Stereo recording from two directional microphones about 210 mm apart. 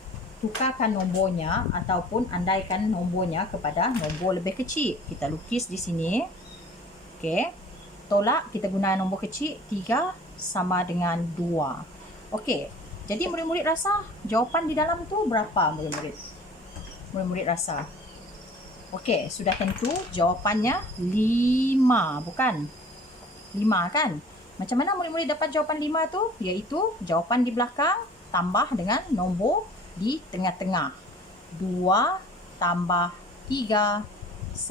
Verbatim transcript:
tukarkan nombornya ataupun andaikan nombornya kepada nombor lebih kecil. Kita lukis di sini. Okey. Tolak, kita guna nombor kecil. tiga sama dengan dua. Okey. Jadi murid-murid rasa jawapan di dalam tu berapa murid-murid? Murid-murid rasa. Okey, sudah tentu jawapannya lima, bukan? lima kan? Macam mana murid-murid dapat jawapan lima tu? Iaitu jawapan di belakang tambah dengan nombor di tengah-tengah. dua tambah tiga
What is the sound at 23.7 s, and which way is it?
A woman's voice, 15° left (ahead or behind).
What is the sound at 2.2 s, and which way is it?
Speech, 25° left (ahead or behind).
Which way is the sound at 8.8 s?
15° left (ahead or behind).